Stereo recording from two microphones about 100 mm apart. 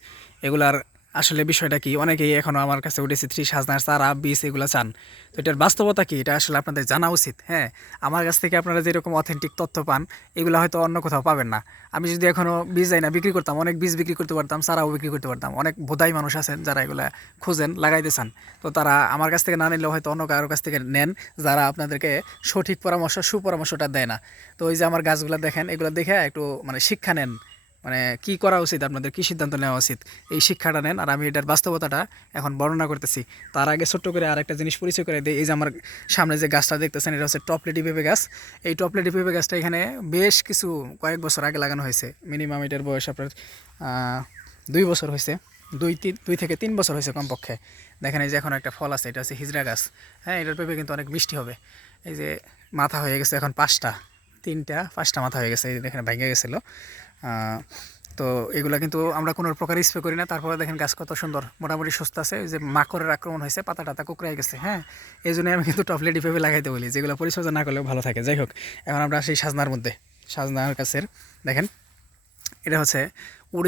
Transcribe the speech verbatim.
এগুলার আসলে বিষয়টা কি, অনেকেই এখনও আমার কাছে উঠেছে থ্রি সাজনার চারা বীজ এগুলো চান, তো এটার বাস্তবতা কি এটা আসলে আপনাদের জানা উচিত। হ্যাঁ, আমার কাছ থেকে আপনারা যেরকম অথেন্টিক তথ্য পান এগুলো হয়তো অন্য কোথাও পাবেন না। আমি যদি এখনও বীজ যাই না বিক্রি করতাম, অনেক বীজ বিক্রি করতে পারতাম, চারাও বিক্রি করতে পারতাম। অনেক বোধাই মানুষ আছেন যারা এগুলো খুঁজেন, লাগাইতে চান, তো তারা আমার কাছ থেকে না নিলেও হয়তো অন্য কারোর কাছ থেকে নেন, যারা আপনাদেরকে সঠিক পরামর্শ সুপরামর্শটা দেয় না। তো ওই যে আমার গাছগুলো দেখেন, এগুলো দেখে একটু মানে শিক্ষা নেন, মানে কি করা উচিত, আপনাদের কী সিদ্ধান্ত নেওয়া উচিত, এই শিক্ষাটা নেন। আর আমি এটার বাস্তবতাটা এখন বর্ণনা করতেছি। তার আগে ছোট্ট করে আরেকটা জিনিস পরিচয় করে দিই। এই যে আমার সামনে যে গাছটা দেখতেছেন, এটা হচ্ছে টপলেটি পেঁপে গাছ। এই টপলেটি পেঁপে গাছটা এখানে বেশ কিছু কয়েক বছর আগে লাগানো হয়েছে। মিনিমাম এটার বয়স আপনার দুই বছর হয়েছে, দুই তিন দুই থেকে তিন বছর হয়েছে কমপক্ষে। দেখেন এই যে এখন একটা ফল আছে, এটা হচ্ছে হিজড়া গাছ। হ্যাঁ, এটার পেঁপে কিন্তু অনেক মিষ্টি হবে। এই যে মাথা হয়ে গেছে এখন পাঁচটা, তিনটা পাঁচটা মাথা হয়ে গেছে, এই এখানে ভেঙে গেছিলো। তো এগুলো কিন্তু আমরা কোনো প্রকার স্প্রে করি না। তারপরে দেখেন গাছ কত সুন্দর, মোটামুটি সুস্থ আছে। যে মাকড়ের আক্রমণ হয়েছে, পাতা টাতা কুকড়াই গেছে। হ্যাঁ, এই জন্যই আমি কিন্তু টপলেটি পেঁপে লাগাইতে বলি, যেগুলো পরিচর্যা না করলেও ভালো থাকে। যাই হোক, এখন আমরা সেই সাজনার মধ্যে, সাজনার গাছের দেখেন এটা হচ্ছে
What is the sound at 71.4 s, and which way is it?
Speech, 30° left (ahead or behind).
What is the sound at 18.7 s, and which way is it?
Speech, 50° left (ahead or behind).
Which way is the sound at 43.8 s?
35° left (ahead or behind).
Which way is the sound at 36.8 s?
50° left (ahead or behind).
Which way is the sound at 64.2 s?
35° left (ahead or behind).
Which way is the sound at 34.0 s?
90° left.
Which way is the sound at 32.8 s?
45° left (ahead or behind).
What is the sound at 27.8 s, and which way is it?
Speech, 40° left (ahead or behind).